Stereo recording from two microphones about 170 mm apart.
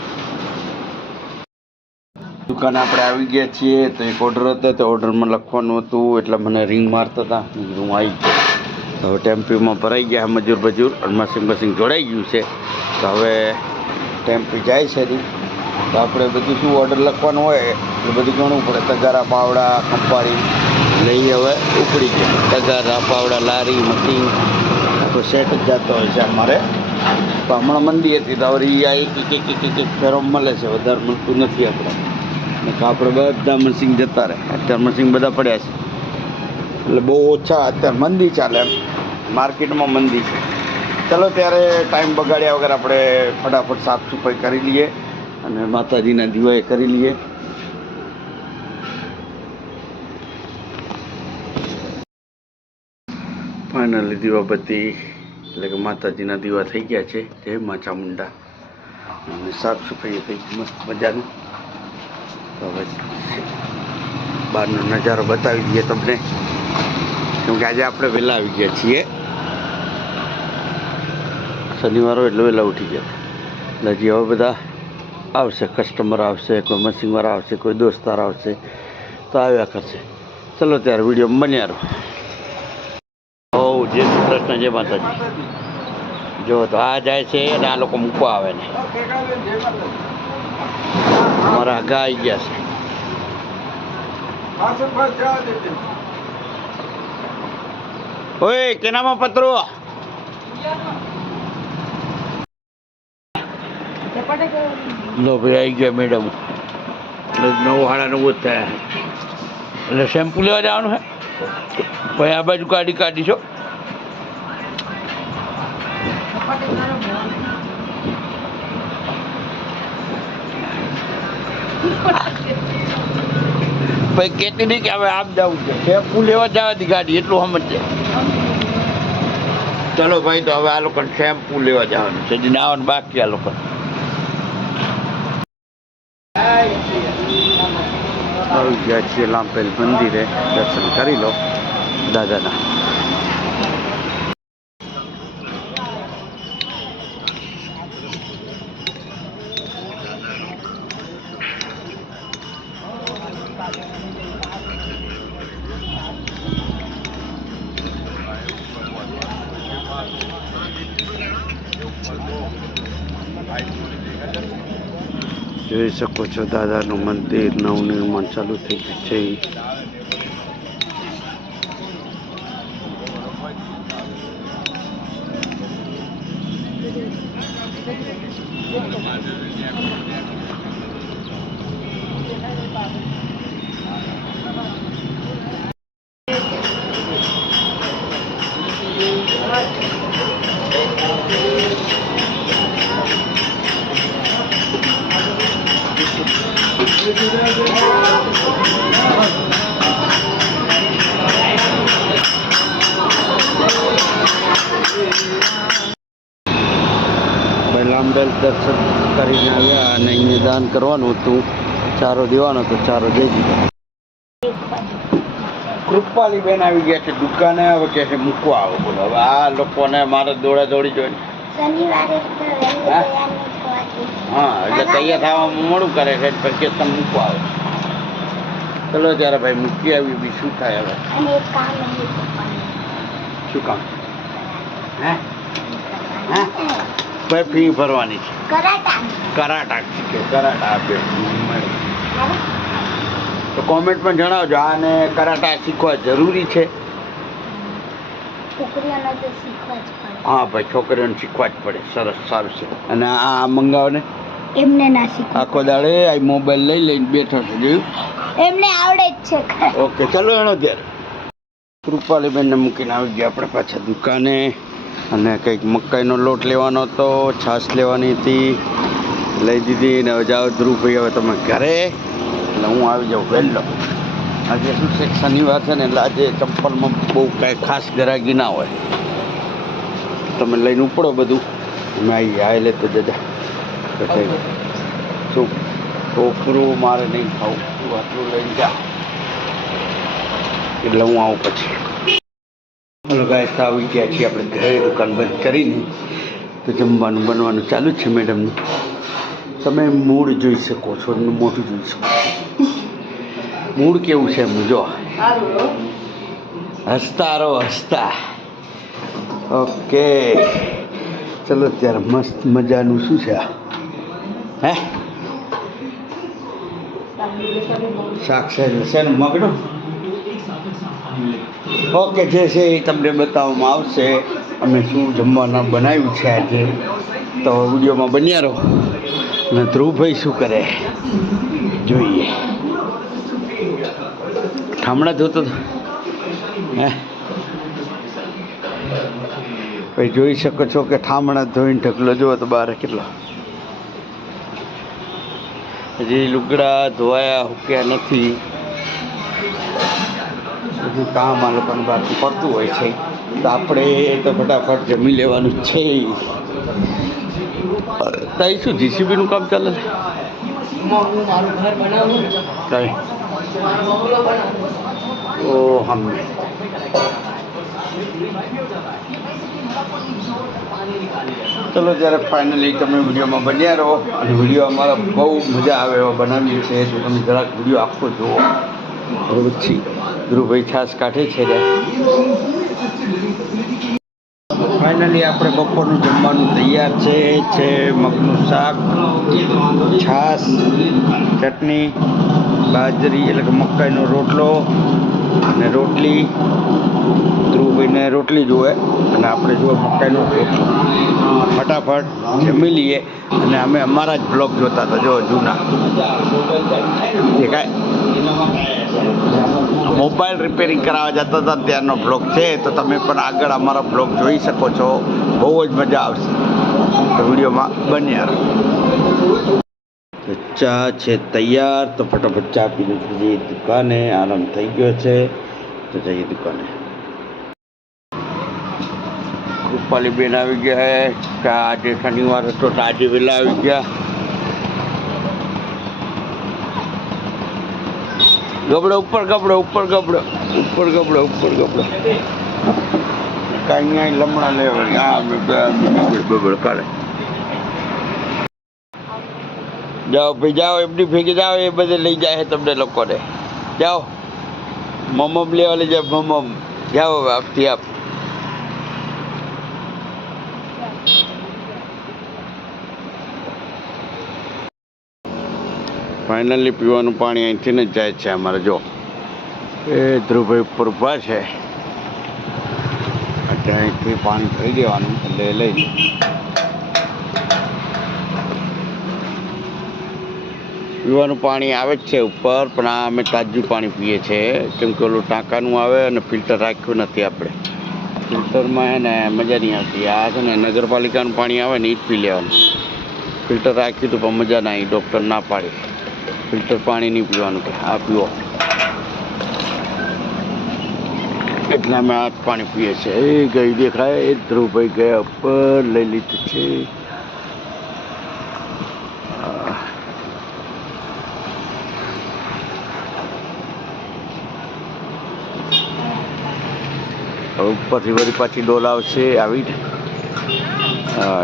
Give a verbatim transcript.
દુકાન આપણે આવી ગયા છીએ. તો એક ઓર્ડર હતો, તો ઓર્ડરમાં લખવાનું હતું એટલે મને રિંગ મારતા હતા. હું આવી ગયો. હવે ટેમ્પીમાં ભરાઈ ગયા મજૂર બજૂર અને મશીન મશીન જોડાઈ ગયું છે. તો હવે ટેમ્પી જાય છે નહીં. તો આપણે બધું શું ઓર્ડર લખવાનું હોય એટલે બધું ગણવું પડે. તગારા પાવડા કંપારી લઈ હવે ઉપડી ગયા. તગારા પાવડા લારી મશીન તો સેટ જ જતો હોય છે અમારે. તો હમણાં મંદી હતી તો હવે આ એક એક એક એક એક ફેરો મળે છે, વધારે મળતું નથી આપણે. તો આપણે બધા મશીન જતા રહે. અત્યારે મશીન બધા પડ્યા છે એટલે બહુ ઓછા. અત્યારે મંદી ચાલે એમ, માર્કેટમાં મંદી છે. ચાલો ત્યારે ટાઈમ બગાડ્યા વગર આપણે ફટાફટ સાફ સફાઈ કરી લઈએ અને માતાજીના દીવાએ કરી લઈએ. ફાઇનલી દીવાબત્તી એટલે કે માતાજીના દીવા થઈ ગયા છે. જય મા ચામુંડા. અને સાફ સફાઈ થઈ મસ્ત મજાનું. તો હવે બહારનો નજારો બતાવી દઈએ તમને, કેમકે આજે આપણે વહેલા આવી ગયા છીએ. શનિવાર હોય એટલે વહેલા ઉઠી ગયા. એટલે હજી હવે બધા આવશે, કસ્ટમર આવશે, કોઈ મશીનવાળા આવશે, કોઈ દોસ્તાર આવશે, તો આવ્યા કરશે. ચલો ત્યારે વિડીયો બન્યા રહો. હો જય શ્રી કૃષ્ણ, જય માતાજી. જો તો આ જાય છે અને આ લોકો મૂકવા આવે ને અમારા આગા આવી ગયા છે. ઓય કેનામાં પત્રો લો ભાઈ આવી ગયા મેડમ. નવ સાડા નવ જ થયા એટલે શેમ્પુ લેવા જવાનું હે. ભાઈ આ બાજુ કાઢી કાઢી છો. ભાઈ કેતી નહીં કે હવે આમ જવું છે, શેમ્પુ લેવા જવાથી ગાડી એટલું સમજશે. ચલો ભાઈ તો હવે આ લોકોને શેમ્પુ લેવા જવાનું છે. હજી નાવાનું બાકી આ લોકો. આવી ગયા છીએ લાંપેલ મંદિરે, દર્શન કરી લો દાદાના. જોઈ શકો છો દાદાનું મંદિર નવનિર્માણ ચાલુ થઈ ગયું છે. લાંબેલ દર્શન કરીને આવ્યા અને અહીંયા દાન કરવાનું હતું, ચારો દેવાનો હતો, ચારો દઈ દીધો. કૃપાલી બેન આવી ગયા છે દુકાને. હવે કે છે મૂકવા આવો. બોલો હવે આ લોકોને મારે દોડા દોડી જોઈને હા એટલે તૈયાર થવામાં મોડું કરે છે, પછી તમે મૂકવા આવે. ચલો ત્યારે ભાઈ મૂકી આવી. બી શું થાય હવે? શું કામ હે હે ભાઈ? ફી ભરવાની છે. કરાટા શીખે, કરાટા આપે. તો કોમેન્ટમાં જણાવજો આને કરાટા શીખવા જરૂરી છે. હા ભાઈ છોકરીઓને શીખવા જ પડે. સરસ, સારું છે. અને આ મંગાવને એમને ના શીખવા. આખો દાડે આ મોબાઈલ લઈ લઈને બેઠા છે, જોયું? એમને આવડે જ છે. ઓકે ચલો એનો ત્યારે કૃપાલીબેનને મૂકીને આવી ગયા આપણે પાછા દુકાને, અને કંઈક મકાઈનો લોટ લેવાનો હતો, છાશ લેવાની હતી, લઈ દીધી. ને હવે જાઓ ધ્રુવભાઈ, હવે તમે ઘરે, એટલે હું આવી જાઉં વહેલો. આજે શું છે, શનિવાર છે ને, એટલે આજે ચંપલમાં બહુ કાંઈ ખાસ ગરાગી ના હોય. તમે લઈને ઉપડો બધું, અમે આવી આવી લેતો જજા. શું છોકરું મારે નહીં ખાવું, આટલું લઈને જા, એટલે હું આવું પછી. હલો ગાઈસ, આવી ગયા છીએ આપણે ઘરે, દુકાન બંધ કરીને. તો જમવાનું બનવાનું ચાલુ જ છે મેડમનું. તમે મૂળ જોઈ શકો છો, એમનું મોઢું જોઈ શકો છો. મૂળ કેવું છે એમનું, જો હસતા રહો, હસતા. ઓકે ચલો, ત્યારે મસ્ત મજાનું શું છે આ, હે શાક છે શેનું, મગનું. ઓકે, જે છે એ તમને બતાવવામાં આવશે અમે શું જમવાના બનાવ્યું છે આજે. તો વિડીયોમાં બન્યા રહો. અને ધ્રુવભાઈ શું કરે જોઈએ. ઠામડા જોતો હતો, હે ભાઈ જોઈ શકો છો કે ઠામણા ધોઈને ઢગલો જુઓ તો બહાર કેટલો. હજી લુગડા ધોવાયા હુક્યા નથી, બધું કામ આ લોકોને બાકી પડતું હોય છે. તો આપણે તો ફટાફટ જમી લેવાનું છે. તાઈ શું જીસીબીનું કામ ચાલે છે? કઈ ઓ હમ ચલો, જ્યારે ફાઇનલી તમે વિડીયોમાં બન્યા રહો. અને વિડીયો અમારા બહુ મજા આવે એવા બનાવીએ છીએ, તો તમે જરાક વિડીયો આખો જુઓ. બરોબર છે. ધ્રુવભાઈ છાશ કાઢે છે. ફાઇનલી આપણે બપોરનું જમવાનું તૈયાર છે. છે મગનું શાક, છાશ, ચટણી, બાજરી એટલે કે મકાઈનો રોટલો અને રોટલી. ધ્રુવભાઈને રોટલી જોવે અને આપણે જોવે મકાઈનો રોટલો. ફટાફટ જમી લઈએ. અને અમે અમારા જ બ્લોગ જોતા હતા, જો જૂના. દેખાય, મોબાઈલ રિપેરિંગ કરાવવા જતા હતા ત્યારનો બ્લોગ છે. તો તમે પણ આગળ અમારા બ્લોગ જોઈ શકો છો. બહુ જ મજા આવશે. તો વિડીયોમાં બન્યા. ચા છે તૈયાર, તો ફટાફટ ચા પીને જઈએ દુકાને. આરામ થઈ ગયો છે, તો જઈએ દુકાને. રૂપાલીબેન આવી ગયા હે કે આજે શનિવાર હતો, તો આજે વહેલા આવી ગયા. ગબડો ઉપર ગબડો ઉપર ગબડો ઉપર ગબડો ઉપર ગબડો કાંઈ અહીંયા લમણા લેવા આ બબડ કાઢે. જાઓ ભાઈ જાઓ, એમની ભેગી જાઓ, એ બધે લઈ જાય તમને લોકોને. જાઓ મમમ લેવા લઈ જાય, મમમ જાઓ આપથી આપ. ફાઇનલી પીવાનું પાણી અહીંથી ને જ જાય છે અમારે. જો એ ધ્રુવભાઈ ઉપર ઊભા છે, એટલે અહીંથી પાણી ભરી દેવાનું, એટલે લઈ પીવાનું પાણી આવે જ છે ઉપર. પણ આ અમે તાજું પાણી પીએ છીએ, કેમ કે ઓલું ટાંકાનું આવે અને ફિલ્ટર રાખ્યું નથી આપણે. ફિલ્ટરમાં હે ને મજા નહીં આવતી. આ છે ને નગરપાલિકાનું પાણી આવે ને એ જ પી લેવાનું. ફિલ્ટર રાખ્યું તો પણ મજા ના આવી, ડૉક્ટર ના પાડી. ફિલ્ટર પાણી નહીં પીવાનું કે આ પીવો, એટલે અમે આ પાણી પીએ છીએ. એ ગઈ દેખાય, એ ધ્રુવભાઈ ગયા ઉપર, લઈ લીધું છે. ઉપરથી વળી પાછી ડોલ આવશે આવી.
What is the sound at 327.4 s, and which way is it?
A man's voice, 15° right (ahead or behind).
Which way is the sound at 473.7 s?
50° right (ahead or behind).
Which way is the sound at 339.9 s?
10° left (ahead or behind).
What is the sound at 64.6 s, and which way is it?
Speech, 15° right (ahead or behind).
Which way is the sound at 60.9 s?
10° right (ahead or behind).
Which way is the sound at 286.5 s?
80° right.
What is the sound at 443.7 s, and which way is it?
Speech, 20° right (ahead or behind).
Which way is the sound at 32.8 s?
30° right (ahead or behind).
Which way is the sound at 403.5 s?
5° right (ahead or behind).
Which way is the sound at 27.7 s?
25° right (ahead or behind).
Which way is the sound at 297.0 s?
10° right (ahead or behind).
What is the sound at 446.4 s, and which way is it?
Speech, 5° right (ahead or behind).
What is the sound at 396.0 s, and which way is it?
Speech, centre (ahead or behind).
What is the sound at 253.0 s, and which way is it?
Speech, 15° left (ahead or behind).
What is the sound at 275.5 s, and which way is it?
Speech, 25° right (ahead or behind).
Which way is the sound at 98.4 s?
Centre (ahead or behind).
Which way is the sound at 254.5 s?
45° left (ahead or behind).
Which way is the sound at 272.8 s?
20° right (ahead or behind).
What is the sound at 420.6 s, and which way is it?
A man's voice, 5° right (ahead or behind).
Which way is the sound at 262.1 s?
20° right (ahead or behind).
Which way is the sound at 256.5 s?
25° left (ahead or behind).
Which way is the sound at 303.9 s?
5° right (ahead or behind).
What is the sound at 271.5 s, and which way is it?
Speech, 5° left (ahead or behind).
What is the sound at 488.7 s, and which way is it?
Speech, 15° right (ahead or behind).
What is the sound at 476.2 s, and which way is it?
Percussion, 85° right.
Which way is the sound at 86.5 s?
5° left (ahead or behind).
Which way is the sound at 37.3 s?
30° right (ahead or behind).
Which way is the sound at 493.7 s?
Centre (ahead or behind).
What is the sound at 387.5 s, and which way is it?
Speech, 10° right (ahead or behind).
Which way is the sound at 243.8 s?
10° left (ahead or behind).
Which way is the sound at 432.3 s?
30° right (ahead or behind).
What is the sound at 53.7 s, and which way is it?
Speech, 15° right (ahead or behind).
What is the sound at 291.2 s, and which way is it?
A man's voice, centre (ahead or behind).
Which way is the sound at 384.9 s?
15° right (ahead or behind).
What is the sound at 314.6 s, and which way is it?
Speech, centre (ahead or behind).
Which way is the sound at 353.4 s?
25° right (ahead or behind).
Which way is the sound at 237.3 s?
Centre (ahead or behind).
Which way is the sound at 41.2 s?
10° right (ahead or behind).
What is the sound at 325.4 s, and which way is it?
A man's voice, 30° right (ahead or behind).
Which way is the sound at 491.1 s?
Centre (ahead or behind).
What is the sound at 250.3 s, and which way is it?
Speech, 10° left (ahead or behind).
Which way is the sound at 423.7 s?
10° right (ahead or behind).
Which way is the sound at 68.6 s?
65° right (ahead or behind).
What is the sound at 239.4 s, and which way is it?
Speech, centre (ahead or behind).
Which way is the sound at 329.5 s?
5° right (ahead or behind).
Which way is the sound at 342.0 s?
Centre (ahead or behind).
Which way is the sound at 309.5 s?
15° left (ahead or behind).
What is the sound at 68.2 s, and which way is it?
Speech, 45° right (ahead or behind).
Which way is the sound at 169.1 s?
10° left (ahead or behind).